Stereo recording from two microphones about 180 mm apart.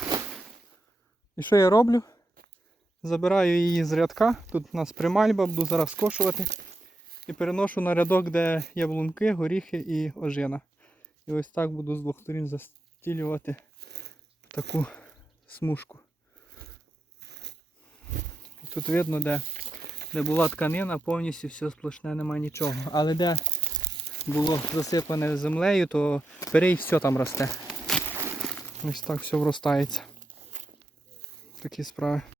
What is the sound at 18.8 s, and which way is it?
Speech, 10° left (ahead or behind).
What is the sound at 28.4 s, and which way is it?
Crumpling, 5° left (ahead or behind).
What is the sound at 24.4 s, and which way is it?
Speech, 20° left (ahead or behind).